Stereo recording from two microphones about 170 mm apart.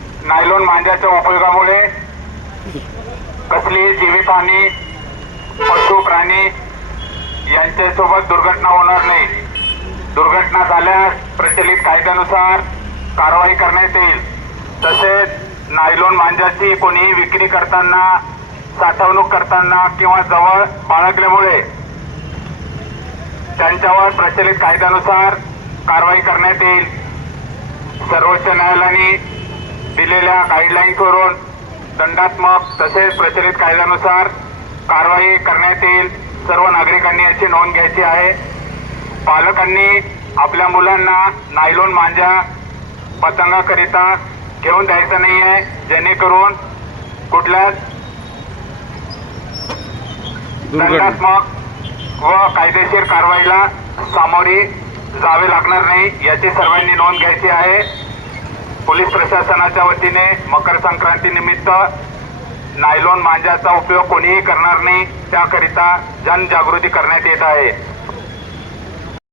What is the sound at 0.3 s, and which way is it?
Speech, 30° left (ahead or behind).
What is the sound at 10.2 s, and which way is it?
Speech, 35° left (ahead or behind).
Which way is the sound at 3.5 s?
30° left (ahead or behind).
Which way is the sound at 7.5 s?
30° left (ahead or behind).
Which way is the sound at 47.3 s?
30° left (ahead or behind).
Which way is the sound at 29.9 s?
30° left (ahead or behind).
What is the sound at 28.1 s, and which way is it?
A man's voice, 35° left (ahead or behind).